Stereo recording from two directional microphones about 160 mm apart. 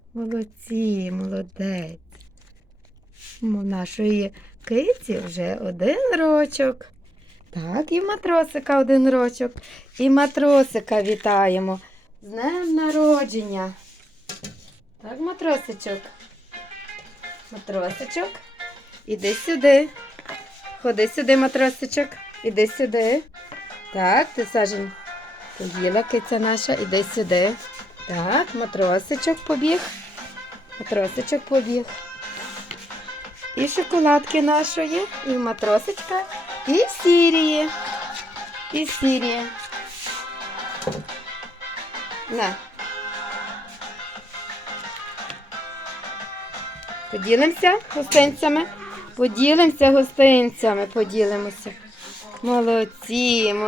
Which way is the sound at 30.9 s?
10° left (ahead or behind).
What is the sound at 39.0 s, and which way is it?
A woman's voice, 15° left (ahead or behind).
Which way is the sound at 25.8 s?
30° left (ahead or behind).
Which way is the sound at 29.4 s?
5° left (ahead or behind).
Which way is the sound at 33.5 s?
15° right (ahead or behind).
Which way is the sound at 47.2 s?
10° left (ahead or behind).